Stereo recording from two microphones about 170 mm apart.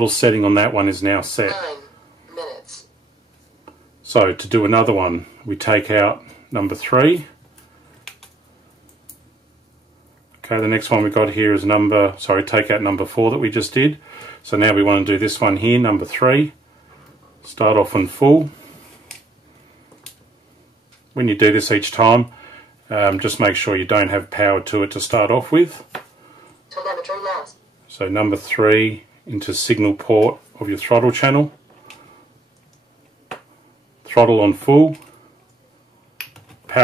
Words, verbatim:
setting on that one is now set. Nine minutes. So to do another one, we take out number three. Okay, the next one we got here is number, sorry, take out number four that we just did. So now we want to do this one here, number three. Start off on full. When you do this each time, um, just make sure you don't have power to it to start off with. Telemetry last. So number three into signal port of your throttle channel. Throttle on full.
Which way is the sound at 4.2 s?
30° right (ahead or behind).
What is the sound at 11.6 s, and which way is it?
Speech, 30° right (ahead or behind).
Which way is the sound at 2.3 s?
Centre (ahead or behind).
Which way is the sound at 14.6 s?
35° right (ahead or behind).